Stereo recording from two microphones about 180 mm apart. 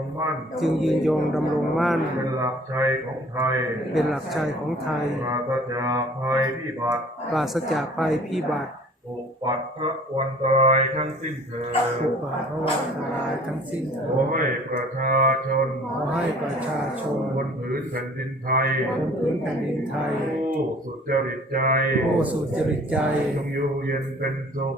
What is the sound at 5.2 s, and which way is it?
Mantra, 20° right (ahead or behind).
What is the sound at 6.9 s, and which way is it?
Speech, centre (ahead or behind).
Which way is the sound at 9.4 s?
25° right (ahead or behind).